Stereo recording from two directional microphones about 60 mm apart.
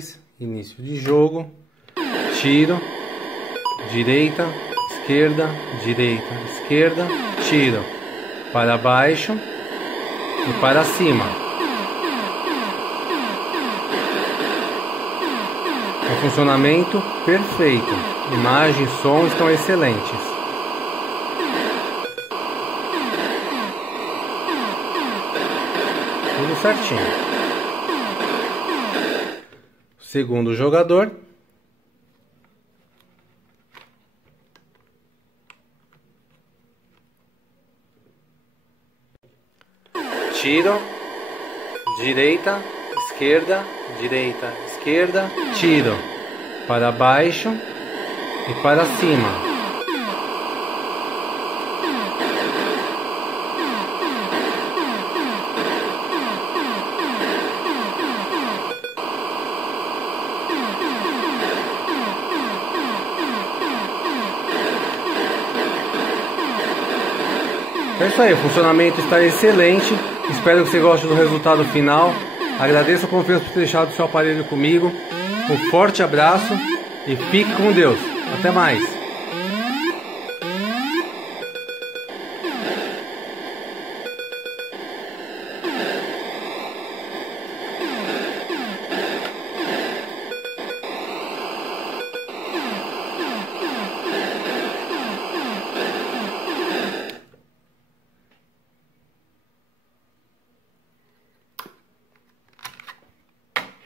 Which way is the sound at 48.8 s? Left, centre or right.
Left.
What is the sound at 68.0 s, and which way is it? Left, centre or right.
Speech, centre.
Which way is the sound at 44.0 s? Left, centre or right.
Left.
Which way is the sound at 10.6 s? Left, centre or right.
Left.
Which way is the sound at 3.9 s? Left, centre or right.
Left.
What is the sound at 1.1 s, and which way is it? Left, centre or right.
Speech, left.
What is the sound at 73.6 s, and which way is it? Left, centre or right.
Speech, left.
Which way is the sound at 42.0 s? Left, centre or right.
Left.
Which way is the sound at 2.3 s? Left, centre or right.
Centre.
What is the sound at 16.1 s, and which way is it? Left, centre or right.
Speech, left.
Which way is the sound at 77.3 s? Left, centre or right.
Left.